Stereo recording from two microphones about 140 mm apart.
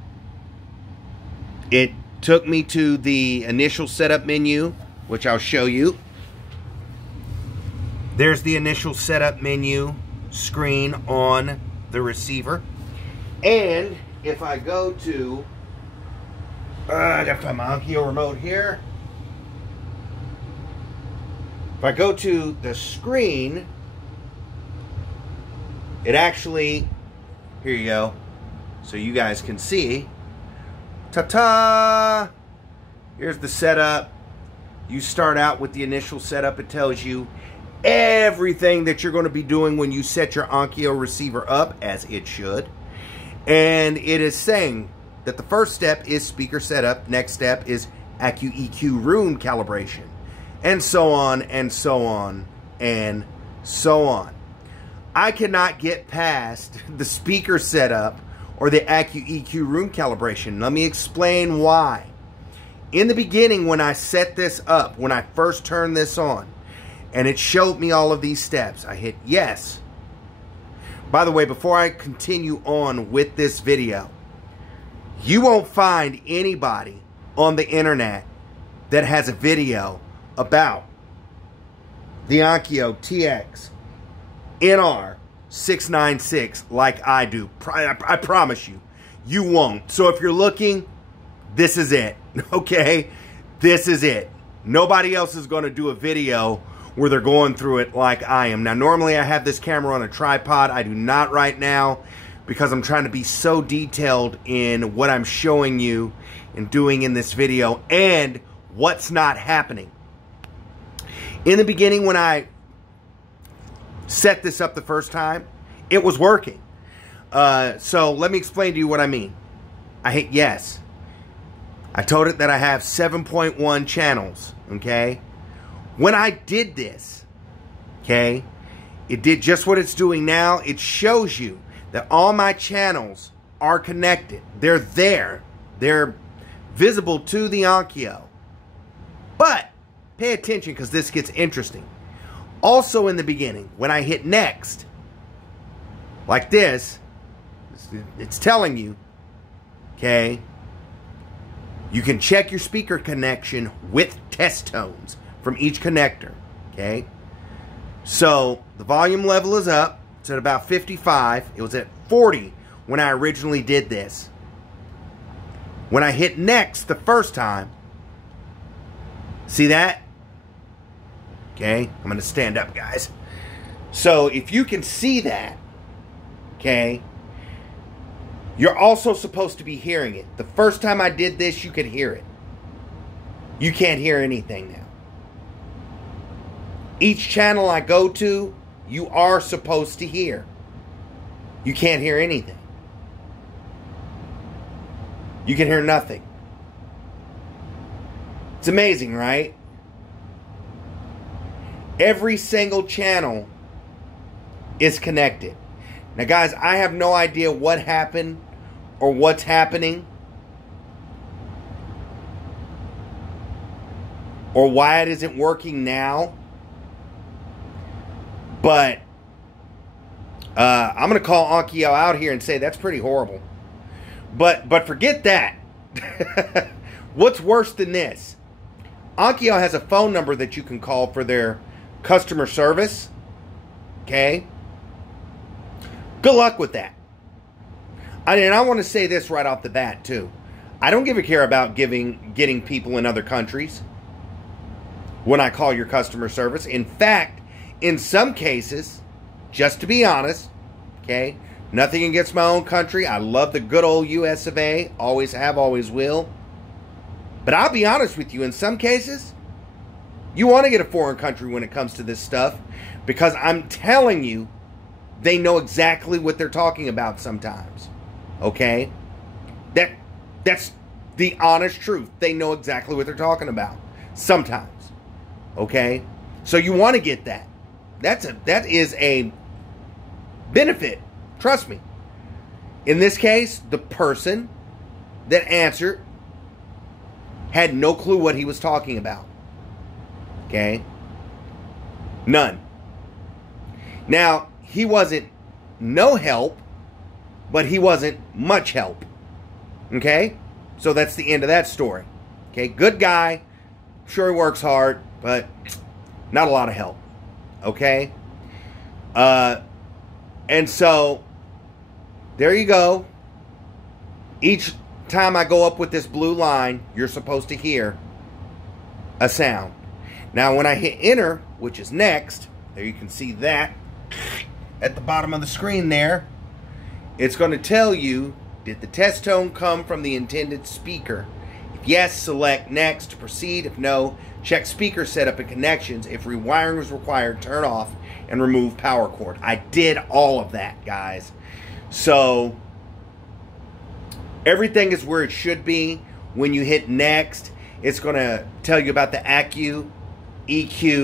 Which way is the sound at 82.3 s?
30° left (ahead or behind).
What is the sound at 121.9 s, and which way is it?
Speech, 15° left (ahead or behind).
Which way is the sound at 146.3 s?
15° left (ahead or behind).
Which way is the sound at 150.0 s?
15° left (ahead or behind).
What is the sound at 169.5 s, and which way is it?
A man's voice, 15° left (ahead or behind).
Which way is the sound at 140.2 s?
10° left (ahead or behind).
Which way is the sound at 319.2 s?
15° left (ahead or behind).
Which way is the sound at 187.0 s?
15° left (ahead or behind).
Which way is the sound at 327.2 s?
5° left (ahead or behind).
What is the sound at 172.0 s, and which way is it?
A man's voice, 15° left (ahead or behind).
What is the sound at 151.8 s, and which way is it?
A man's voice, 15° left (ahead or behind).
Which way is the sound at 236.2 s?
10° left (ahead or behind).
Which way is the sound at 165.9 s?
15° left (ahead or behind).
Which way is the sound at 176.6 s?
10° left (ahead or behind).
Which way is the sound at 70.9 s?
15° left (ahead or behind).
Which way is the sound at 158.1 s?
15° left (ahead or behind).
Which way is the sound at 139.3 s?
10° left (ahead or behind).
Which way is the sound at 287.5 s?
15° left (ahead or behind).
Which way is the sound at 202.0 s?
15° left (ahead or behind).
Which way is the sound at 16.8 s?
15° right (ahead or behind).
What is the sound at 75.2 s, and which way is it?
A man's voice, 20° left (ahead or behind).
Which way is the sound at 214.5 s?
15° left (ahead or behind).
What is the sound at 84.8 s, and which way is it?
A man's voice, 30° left (ahead or behind).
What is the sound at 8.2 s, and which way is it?
Speech, 15° left (ahead or behind).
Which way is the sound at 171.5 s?
5° left (ahead or behind).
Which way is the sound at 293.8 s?
15° left (ahead or behind).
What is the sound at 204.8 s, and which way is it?
A man's voice, 15° left (ahead or behind).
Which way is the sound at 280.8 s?
15° left (ahead or behind).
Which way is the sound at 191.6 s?
15° left (ahead or behind).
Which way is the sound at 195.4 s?
15° left (ahead or behind).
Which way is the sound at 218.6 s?
15° left (ahead or behind).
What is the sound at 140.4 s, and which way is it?
A man's voice, 10° left (ahead or behind).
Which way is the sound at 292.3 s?
15° left (ahead or behind).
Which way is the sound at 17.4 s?
Centre (ahead or behind).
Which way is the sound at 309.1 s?
15° left (ahead or behind).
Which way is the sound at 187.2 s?
15° left (ahead or behind).